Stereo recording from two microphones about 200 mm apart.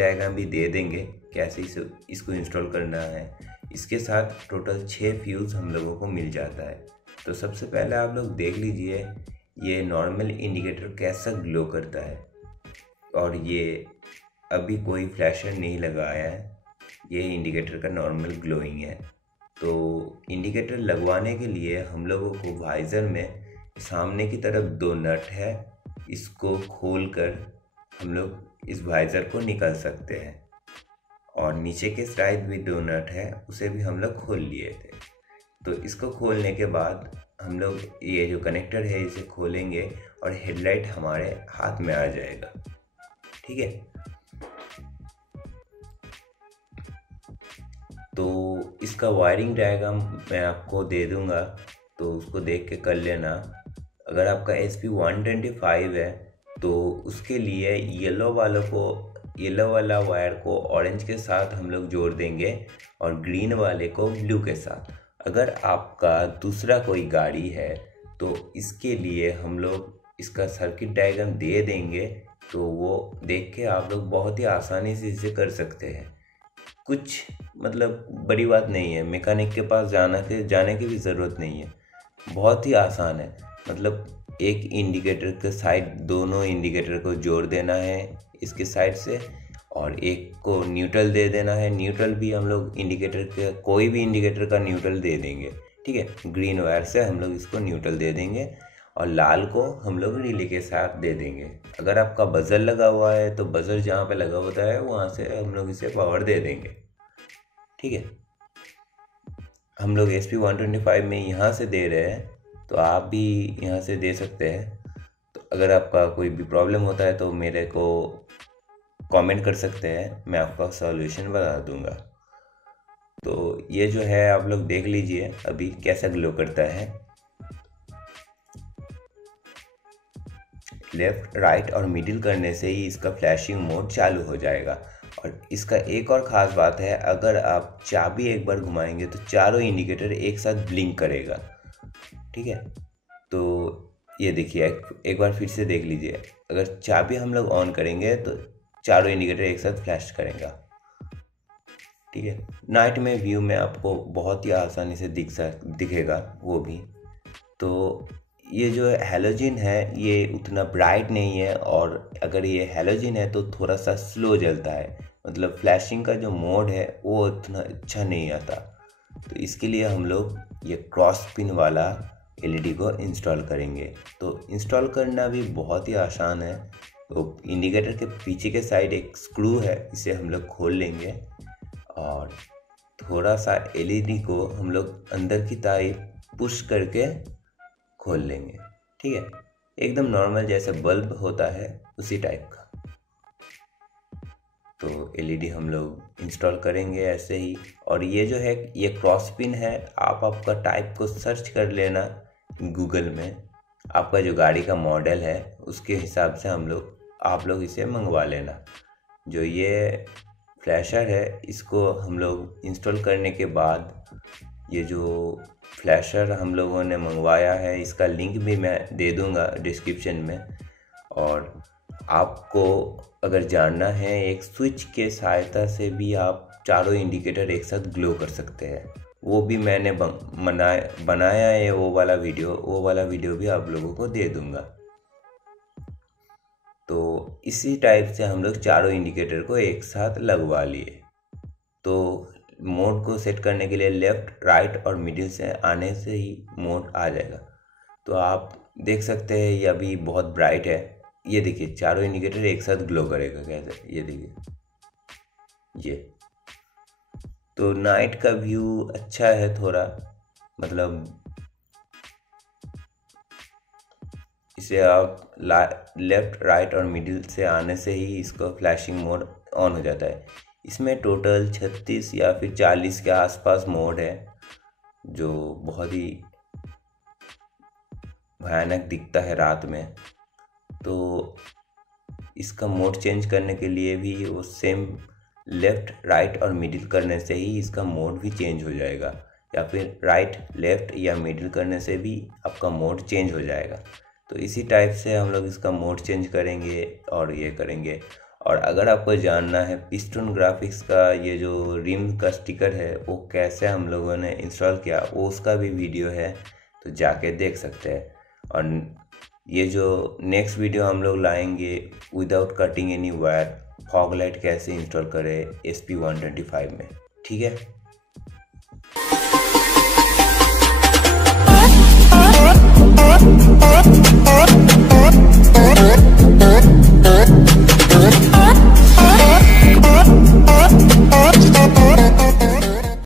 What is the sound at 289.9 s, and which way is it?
Speech, 40° left (ahead or behind).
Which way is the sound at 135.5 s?
35° left (ahead or behind).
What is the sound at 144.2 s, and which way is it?
Speech, 35° left (ahead or behind).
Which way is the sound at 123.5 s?
35° left (ahead or behind).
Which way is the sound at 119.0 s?
45° left (ahead or behind).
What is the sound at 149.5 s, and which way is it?
Speech, 35° left (ahead or behind).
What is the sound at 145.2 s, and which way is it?
Speech, 35° left (ahead or behind).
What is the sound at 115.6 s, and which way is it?
A man's voice, 50° left (ahead or behind).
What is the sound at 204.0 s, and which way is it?
Speech, 35° left (ahead or behind).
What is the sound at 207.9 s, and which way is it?
Speech, 50° left (ahead or behind).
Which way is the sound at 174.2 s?
50° left (ahead or behind).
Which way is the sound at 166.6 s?
30° left (ahead or behind).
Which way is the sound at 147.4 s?
50° left (ahead or behind).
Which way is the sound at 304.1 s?
35° left (ahead or behind).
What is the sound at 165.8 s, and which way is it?
Speech, 30° left (ahead or behind).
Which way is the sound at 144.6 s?
50° left (ahead or behind).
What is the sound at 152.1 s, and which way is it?
Speech, 40° left (ahead or behind).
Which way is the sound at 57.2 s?
45° left (ahead or behind).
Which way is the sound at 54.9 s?
40° left (ahead or behind).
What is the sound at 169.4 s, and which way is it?
Speech, 30° left (ahead or behind).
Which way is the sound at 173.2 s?
35° left (ahead or behind).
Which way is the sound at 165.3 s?
45° left (ahead or behind).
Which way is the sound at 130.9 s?
45° left (ahead or behind).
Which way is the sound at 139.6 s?
50° left (ahead or behind).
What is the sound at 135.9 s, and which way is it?
Speech, 50° left (ahead or behind).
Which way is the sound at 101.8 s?
45° left (ahead or behind).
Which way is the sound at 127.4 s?
Centre (ahead or behind).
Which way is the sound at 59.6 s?
40° left (ahead or behind).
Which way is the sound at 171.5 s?
45° left (ahead or behind).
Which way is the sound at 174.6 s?
30° left (ahead or behind).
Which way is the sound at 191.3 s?
35° left (ahead or behind).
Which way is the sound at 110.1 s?
35° left (ahead or behind).